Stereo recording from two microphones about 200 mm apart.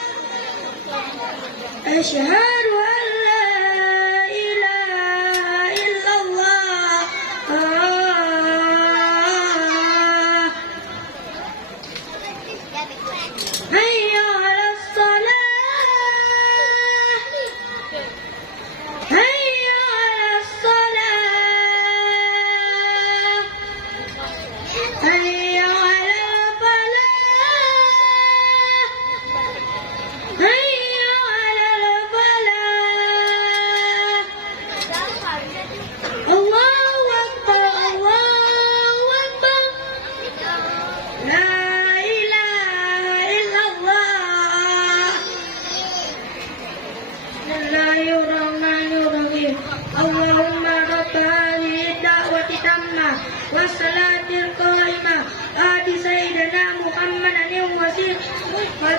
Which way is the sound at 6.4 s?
60° left (ahead or behind).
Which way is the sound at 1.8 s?
60° left (ahead or behind).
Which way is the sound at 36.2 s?
60° left (ahead or behind).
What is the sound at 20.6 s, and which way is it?
Music, 60° left (ahead or behind).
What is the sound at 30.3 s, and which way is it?
Child singing, 60° left (ahead or behind).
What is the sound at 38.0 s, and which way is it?
Singing, 60° left (ahead or behind).